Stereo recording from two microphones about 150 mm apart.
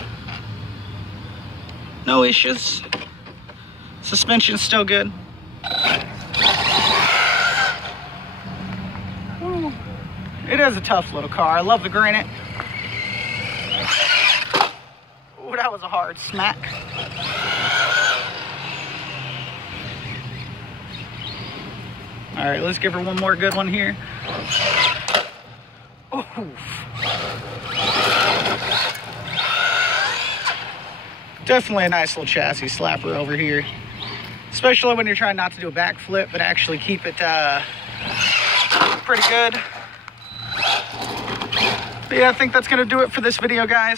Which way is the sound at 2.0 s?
40° right (ahead or behind).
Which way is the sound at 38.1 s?
55° right (ahead or behind).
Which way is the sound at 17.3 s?
10° right (ahead or behind).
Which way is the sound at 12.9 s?
55° right (ahead or behind).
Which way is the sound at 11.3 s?
10° right (ahead or behind).